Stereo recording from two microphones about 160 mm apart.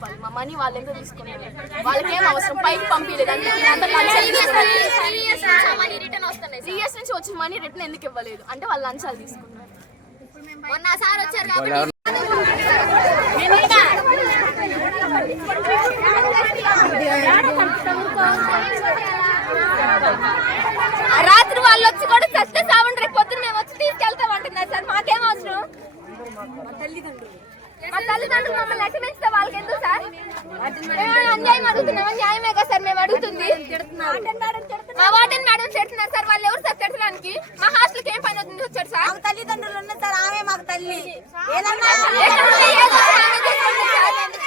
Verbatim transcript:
మా మనీ వాళ్ళు ఎంత తీసుకున్నారు, వాళ్ళకి ఏం అవసరం, పైకి పంపించలేదు అంటే జిఎస్ నుంచి వచ్చిన మనీ రిటర్న్ ఎందుకు ఇవ్వలేదు అంటే వాళ్ళు లంచాలు తీసుకున్నారు. మొన్న సార్ వచ్చారు కాబట్టి రాత్రి వాళ్ళు వచ్చి కూడా సస్తే సావండి రేపు పొద్దున్న మేము వచ్చి తీసుకెళ్తాం అంటున్నారు సార్. మాకేం అవసరం, మా తల్లిదండ్రులు మమ్మల్ని ఎట్ట పెంచితే వాళ్ళకి ఎందుకు సార్? అన్యాయం అడుగుతున్నామా? న్యాయమే కదా సార్ మేము అడుగుతుంది. మా వార్డెన్ మేడం తిడుతున్నారు సార్. వాళ్ళు ఎవరు సార్ తిట్టడానికి? మా హాస్టల్కి ఏం పని అవుతుంది వచ్చారు సార్? తల్లిదండ్రులు ఉన్నారు సార్, ఆమె మాకు తల్లి.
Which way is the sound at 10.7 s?
75° left (ahead or behind).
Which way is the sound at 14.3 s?
35° right (ahead or behind).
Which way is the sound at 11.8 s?
25° right (ahead or behind).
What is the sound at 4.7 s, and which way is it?
Speech, 90° left.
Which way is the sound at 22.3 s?
5° left (ahead or behind).